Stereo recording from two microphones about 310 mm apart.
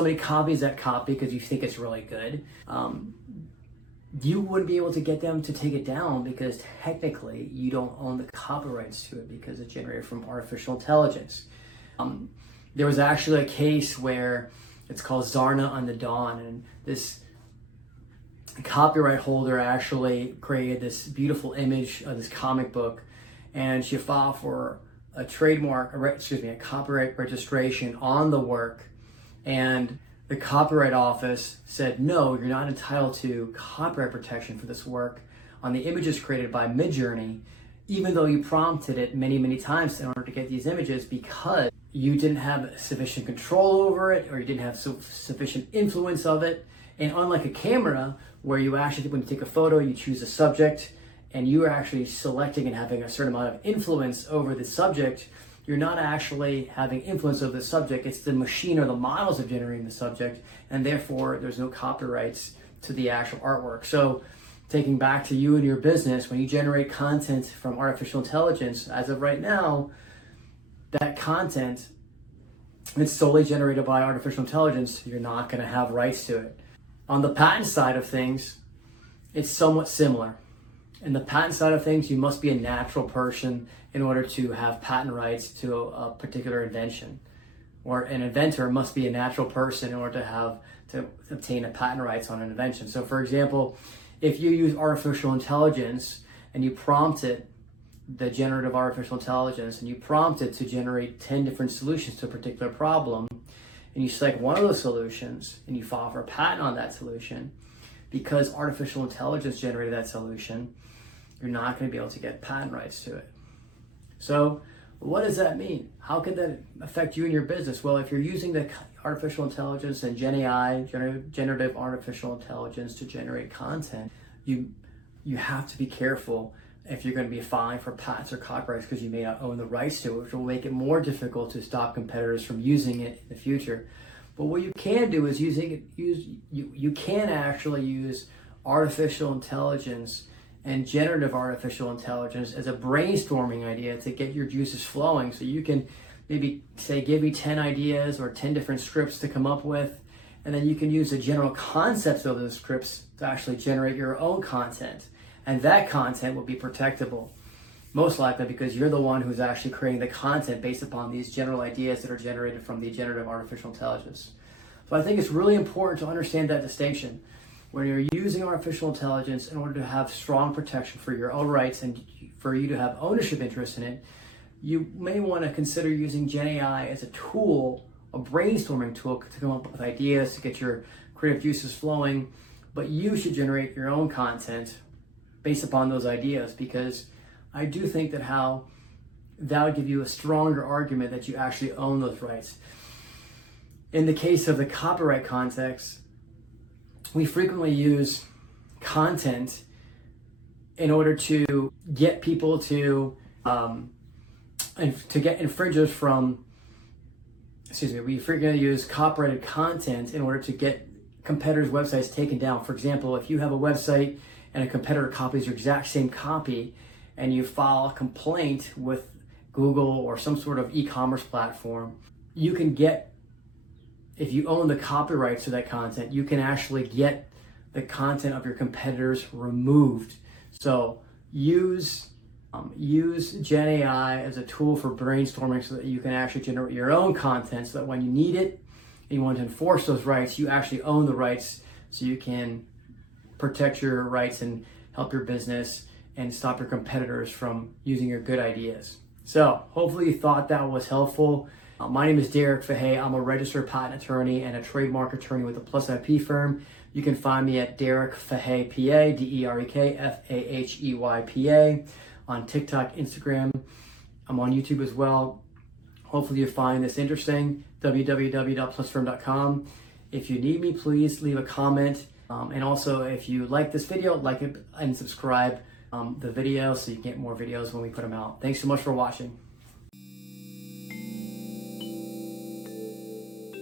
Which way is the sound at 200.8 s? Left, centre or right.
Centre.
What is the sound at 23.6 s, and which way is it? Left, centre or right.
Speech, centre.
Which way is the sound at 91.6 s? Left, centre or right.
Centre.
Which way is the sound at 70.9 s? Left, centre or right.
Centre.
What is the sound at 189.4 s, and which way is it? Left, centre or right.
Speech, centre.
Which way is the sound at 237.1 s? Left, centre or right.
Centre.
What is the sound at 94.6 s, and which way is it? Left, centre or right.
Speech, centre.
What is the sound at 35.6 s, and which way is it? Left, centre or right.
Speech, centre.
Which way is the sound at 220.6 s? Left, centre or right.
Centre.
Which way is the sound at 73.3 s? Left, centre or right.
Centre.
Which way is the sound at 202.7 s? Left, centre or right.
Centre.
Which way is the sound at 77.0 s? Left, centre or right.
Centre.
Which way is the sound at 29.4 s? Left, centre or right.
Centre.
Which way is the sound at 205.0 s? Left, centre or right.
Centre.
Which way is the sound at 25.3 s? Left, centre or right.
Centre.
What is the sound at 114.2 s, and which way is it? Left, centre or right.
Speech, centre.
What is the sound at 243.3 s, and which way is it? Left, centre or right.
Speech, centre.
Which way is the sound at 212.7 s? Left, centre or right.
Centre.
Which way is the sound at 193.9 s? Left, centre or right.
Centre.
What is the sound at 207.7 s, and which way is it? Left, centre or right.
Speech, centre.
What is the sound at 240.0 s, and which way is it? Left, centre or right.
Speech, centre.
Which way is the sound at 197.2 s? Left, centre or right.
Centre.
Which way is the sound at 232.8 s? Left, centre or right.
Centre.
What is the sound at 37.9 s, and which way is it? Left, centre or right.
Speech, centre.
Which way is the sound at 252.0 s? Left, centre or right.
Centre.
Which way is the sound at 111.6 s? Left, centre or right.
Centre.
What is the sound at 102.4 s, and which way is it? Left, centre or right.
Speech, centre.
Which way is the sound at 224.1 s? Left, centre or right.
Centre.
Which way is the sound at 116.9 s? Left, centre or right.
Centre.